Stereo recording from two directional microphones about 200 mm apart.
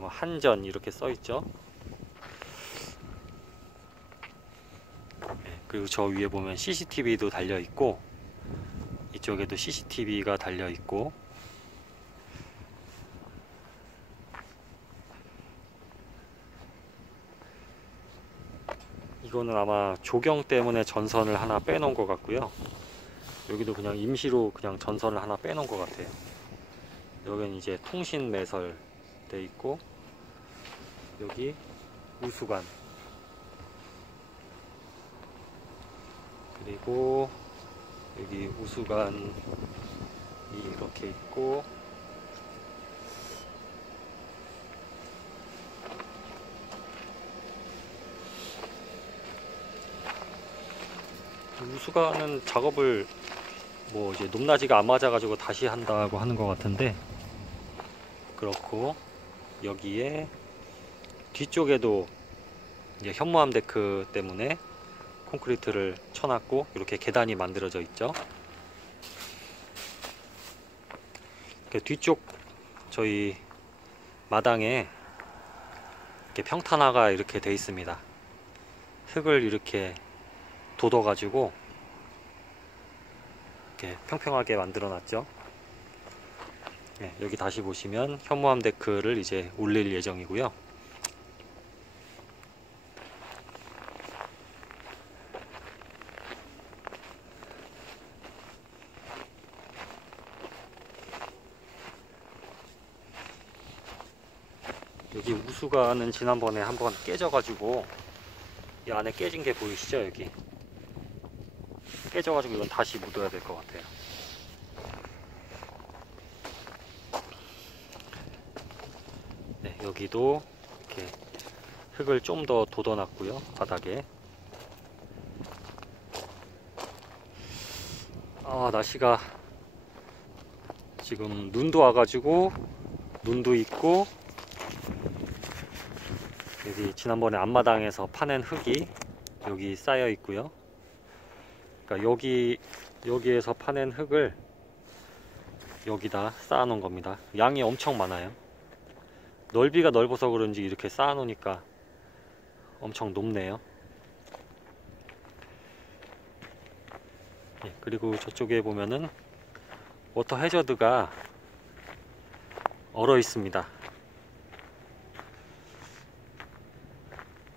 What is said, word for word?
한전 이렇게 써있죠. 네, 그리고 저 위에 보면 씨씨티비도 달려있고 이쪽에도 씨씨티비가 달려있고 이거는 아마 조경 때문에 전선을 하나 빼놓은 것 같고요. 여기도 그냥 임시로 그냥 전선을 하나 빼놓은 것 같아요. 여기는 이제 통신 매설 돼 있고 여기 우수관 그리고 여기 우수관이 이렇게 있고 우수관은 작업을 뭐 이제 높낮이가 안 맞아 가지고 다시 한다고 하는 것 같은데 그렇고 여기에 뒤쪽에도 이제 현무암 데크 때문에 콘크리트를 쳐놨고 이렇게 계단이 만들어져 있죠. 뒤쪽 저희 마당에 이렇게 평탄화가 이렇게 돼 있습니다. 흙을 이렇게 돋워 가지고 이렇게 평평하게 만들어 놨죠. 네, 여기 다시 보시면 현무암 데크를 이제 올릴 예정이고요. 여기 우수관은 지난번에 한번 깨져가지고 이 안에 깨진 게 보이시죠? 여기 깨져가지고 이건 다시 묻어야 될 것 같아요. 네, 여기도 이렇게 흙을 좀 더 돋워놨고요. 바닥에. 아, 날씨가 지금 눈도 와가지고 눈도 있고 여기 지난번에 앞마당에서 파낸 흙이 여기 쌓여 있고요. 그러니까 여기 여기에서 파낸 흙을 여기다 쌓아 놓은 겁니다. 양이 엄청 많아요. 넓이가 넓어서 그런지 이렇게 쌓아 놓으니까 엄청 높네요. 예, 그리고 저쪽에 보면은 워터 해저드가 얼어 있습니다.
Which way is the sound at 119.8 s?
5° left (ahead or behind).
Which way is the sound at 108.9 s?
5° right (ahead or behind).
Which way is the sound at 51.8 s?
Centre (ahead or behind).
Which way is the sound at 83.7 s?
5° left (ahead or behind).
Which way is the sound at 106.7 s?
20° right (ahead or behind).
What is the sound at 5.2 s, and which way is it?
Speech, centre (ahead or behind).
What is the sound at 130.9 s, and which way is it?
Speech, 5° left (ahead or behind).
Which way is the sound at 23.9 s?
Centre (ahead or behind).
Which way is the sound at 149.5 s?
Centre (ahead or behind).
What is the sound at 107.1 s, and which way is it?
Speech, centre (ahead or behind).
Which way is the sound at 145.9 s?
Centre (ahead or behind).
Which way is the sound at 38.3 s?
5° left (ahead or behind).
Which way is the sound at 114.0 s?
25° right (ahead or behind).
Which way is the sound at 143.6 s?
5° left (ahead or behind).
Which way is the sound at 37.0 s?
Centre (ahead or behind).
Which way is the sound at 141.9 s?
Centre (ahead or behind).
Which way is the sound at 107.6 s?
15° right (ahead or behind).